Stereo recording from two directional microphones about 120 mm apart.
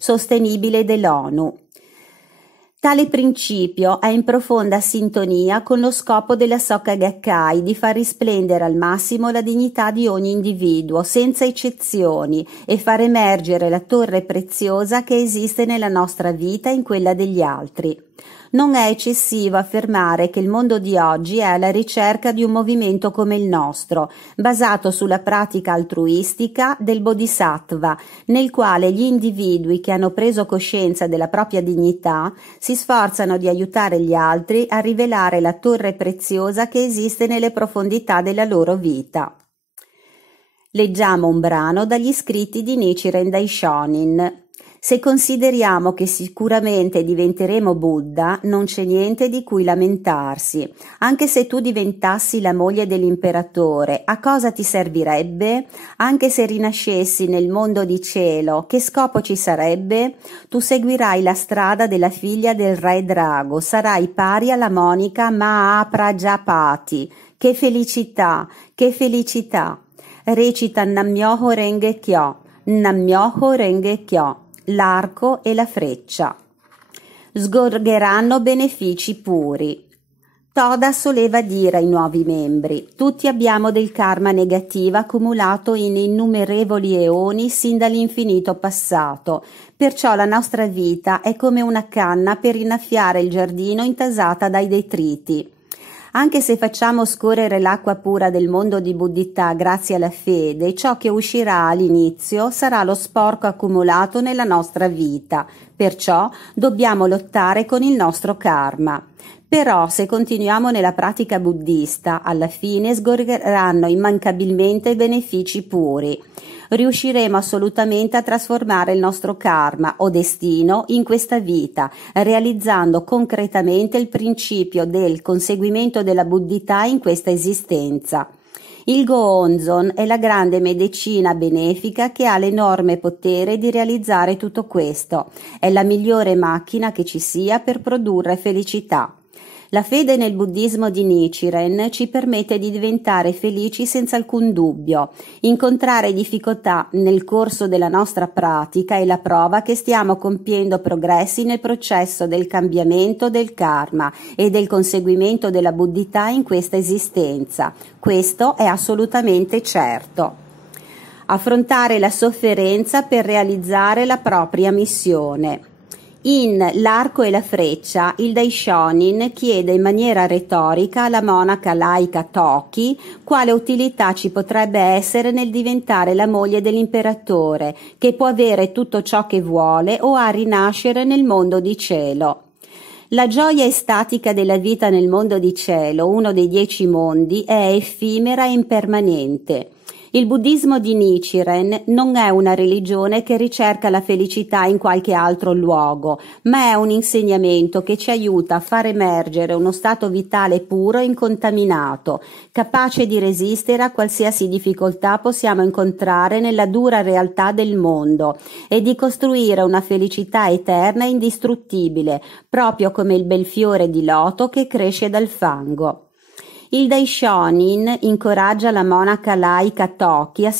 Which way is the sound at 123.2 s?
30° right (ahead or behind).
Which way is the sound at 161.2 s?
30° right (ahead or behind).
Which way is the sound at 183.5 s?
35° right (ahead or behind).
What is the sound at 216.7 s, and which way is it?
A woman's voice, 35° right (ahead or behind).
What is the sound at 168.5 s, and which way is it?
Speech, 45° right (ahead or behind).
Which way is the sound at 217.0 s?
45° right (ahead or behind).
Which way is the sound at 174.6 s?
30° right (ahead or behind).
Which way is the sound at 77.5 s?
35° right (ahead or behind).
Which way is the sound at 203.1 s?
35° right (ahead or behind).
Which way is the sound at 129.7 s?
30° right (ahead or behind).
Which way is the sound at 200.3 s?
30° right (ahead or behind).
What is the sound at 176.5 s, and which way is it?
Speech, 40° right (ahead or behind).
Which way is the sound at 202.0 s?
40° right (ahead or behind).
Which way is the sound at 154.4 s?
30° right (ahead or behind).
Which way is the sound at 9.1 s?
30° right (ahead or behind).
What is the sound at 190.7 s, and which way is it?
Speech, 40° right (ahead or behind).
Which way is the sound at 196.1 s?
35° right (ahead or behind).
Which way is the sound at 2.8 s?
30° right (ahead or behind).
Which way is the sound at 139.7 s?
30° right (ahead or behind).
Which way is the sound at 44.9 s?
25° right (ahead or behind).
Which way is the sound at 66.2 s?
25° right (ahead or behind).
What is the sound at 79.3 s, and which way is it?
A woman's voice, 25° right (ahead or behind).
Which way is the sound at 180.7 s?
50° right (ahead or behind).